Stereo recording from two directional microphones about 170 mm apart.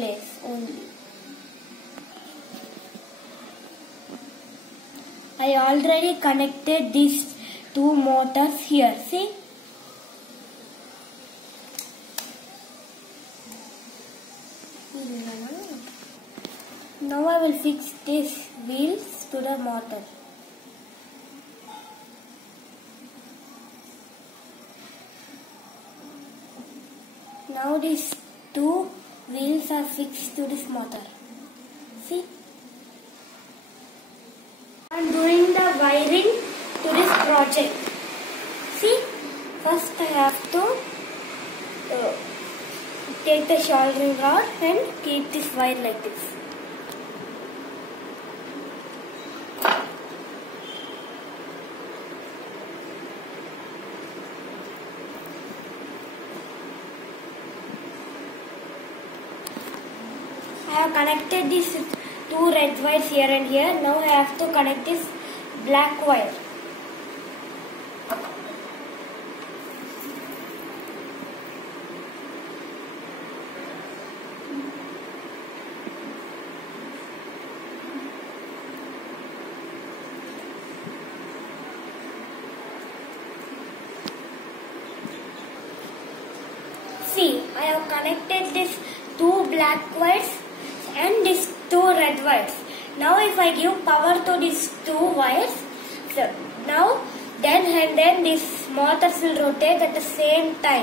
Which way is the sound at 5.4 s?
30° left (ahead or behind).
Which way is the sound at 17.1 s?
20° left (ahead or behind).